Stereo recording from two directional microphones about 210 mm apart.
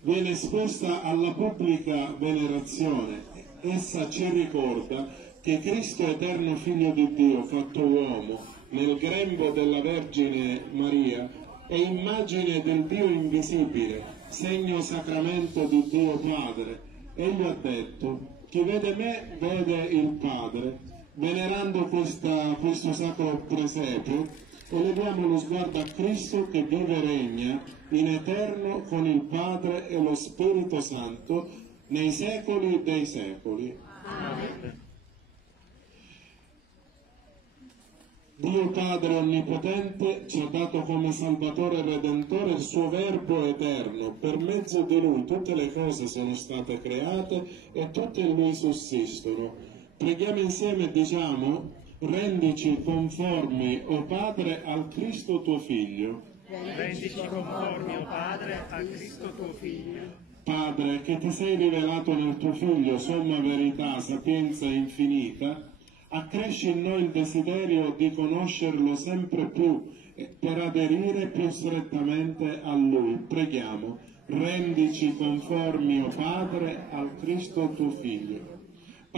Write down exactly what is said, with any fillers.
viene esposta alla pubblica venerazione. Essa ci ricorda che Cristo, eterno Figlio di Dio, fatto uomo, nel grembo della Vergine Maria, è immagine del Dio invisibile, segno sacramento di Dio Padre. Egli ha detto: chi vede me vede il Padre. Venerando questa, questo sacro presepio, eleviamo lo sguardo a Cristo che vive e regna in eterno con il Padre e lo Spirito Santo nei secoli dei secoli. Amen. Dio Padre Onnipotente ci ha dato come Salvatore e Redentore il suo Verbo eterno. Per mezzo di Lui tutte le cose sono state create e tutte in Lui sussistono. Preghiamo insieme e diciamo: rendici conformi, o Padre, al Cristo tuo Figlio. Rendici conformi, o Padre, al Cristo tuo Figlio. Padre, che ti sei rivelato nel tuo Figlio, somma verità, sapienza infinita, accresci in noi il desiderio di conoscerlo sempre più per aderire più strettamente a Lui. Preghiamo: rendici conformi, o Padre, al Cristo tuo Figlio.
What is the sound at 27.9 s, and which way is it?
Speech, 35° right (ahead or behind).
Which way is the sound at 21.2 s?
40° right (ahead or behind).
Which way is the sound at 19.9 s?
40° right (ahead or behind).